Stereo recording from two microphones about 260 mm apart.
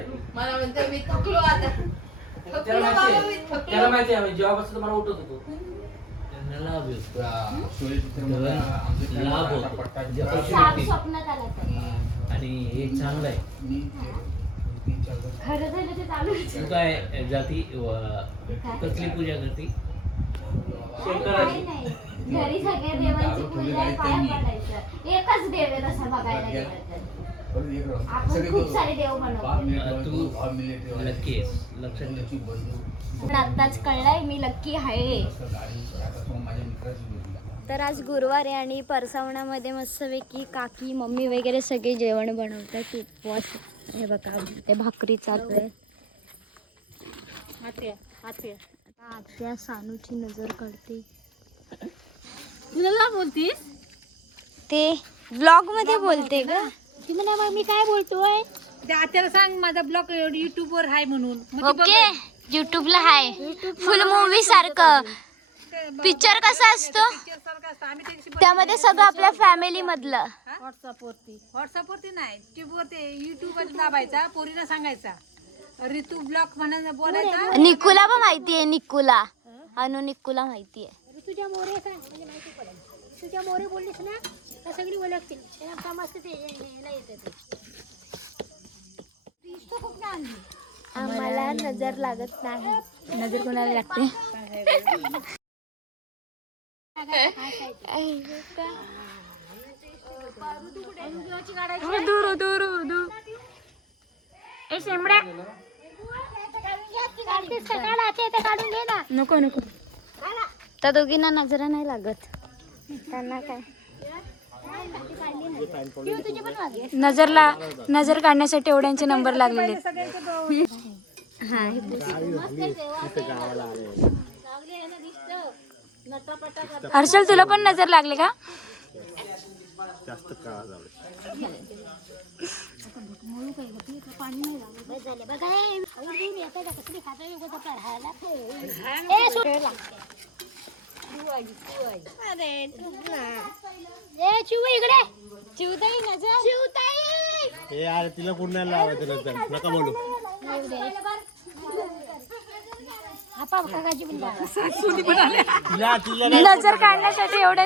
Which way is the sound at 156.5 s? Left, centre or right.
Centre.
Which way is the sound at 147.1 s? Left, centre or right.
Left.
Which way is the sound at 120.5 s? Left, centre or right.
Left.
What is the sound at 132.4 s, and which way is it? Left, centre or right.
Speech, centre.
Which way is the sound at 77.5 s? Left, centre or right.
Centre.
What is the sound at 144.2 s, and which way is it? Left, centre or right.
Speech, right.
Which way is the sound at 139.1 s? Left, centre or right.
Right.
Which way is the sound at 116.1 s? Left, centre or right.
Centre.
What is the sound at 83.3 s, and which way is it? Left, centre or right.
Speech, right.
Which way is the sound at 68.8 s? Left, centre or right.
Centre.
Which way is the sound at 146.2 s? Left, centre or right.
Left.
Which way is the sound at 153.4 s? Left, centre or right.
Right.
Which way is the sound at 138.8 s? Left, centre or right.
Right.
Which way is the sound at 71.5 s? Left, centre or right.
Right.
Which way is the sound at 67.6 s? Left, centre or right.
Right.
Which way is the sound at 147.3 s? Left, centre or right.
Left.